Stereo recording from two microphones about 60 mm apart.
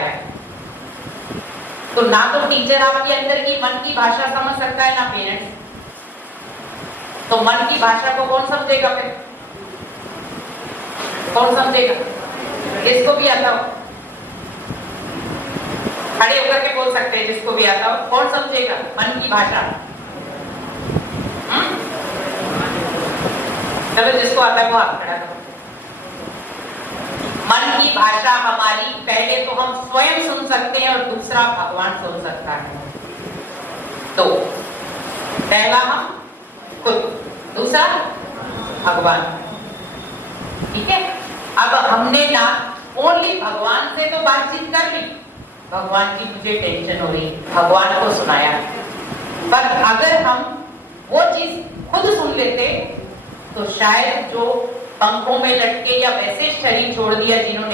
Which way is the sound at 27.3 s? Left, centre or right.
Right.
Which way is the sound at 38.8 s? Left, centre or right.
Right.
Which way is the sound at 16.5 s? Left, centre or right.
Right.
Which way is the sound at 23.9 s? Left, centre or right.
Right.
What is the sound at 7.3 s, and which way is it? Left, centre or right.
A woman's voice, right.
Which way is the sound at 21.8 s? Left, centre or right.
Left.